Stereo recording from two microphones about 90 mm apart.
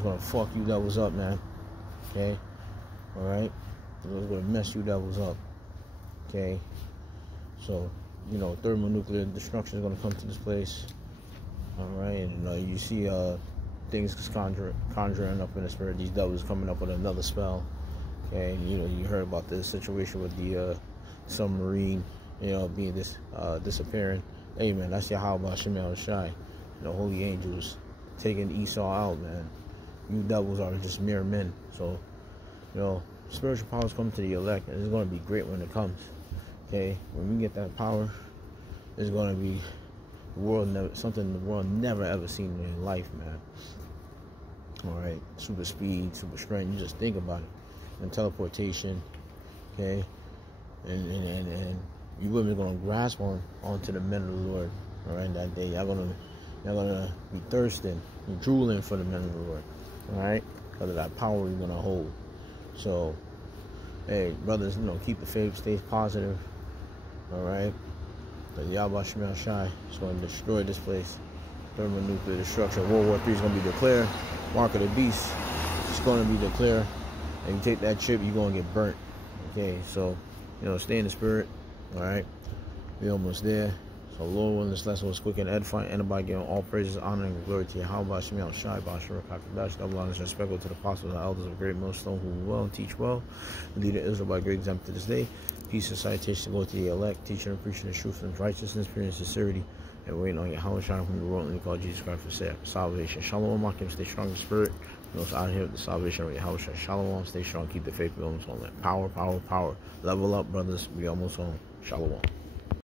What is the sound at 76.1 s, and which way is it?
Speech, 35° right (ahead or behind).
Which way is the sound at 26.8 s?
40° right (ahead or behind).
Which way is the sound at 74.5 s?
45° right (ahead or behind).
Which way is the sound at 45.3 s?
40° right (ahead or behind).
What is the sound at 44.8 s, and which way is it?
Speech, 35° right (ahead or behind).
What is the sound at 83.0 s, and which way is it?
Speech, 50° right (ahead or behind).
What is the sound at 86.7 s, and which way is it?
Speech, 25° right (ahead or behind).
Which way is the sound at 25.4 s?
55° right (ahead or behind).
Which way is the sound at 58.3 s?
55° right (ahead or behind).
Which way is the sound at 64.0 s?
40° right (ahead or behind).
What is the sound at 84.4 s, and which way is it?
Speech, 55° right (ahead or behind).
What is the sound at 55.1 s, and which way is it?
Speech, 45° right (ahead or behind).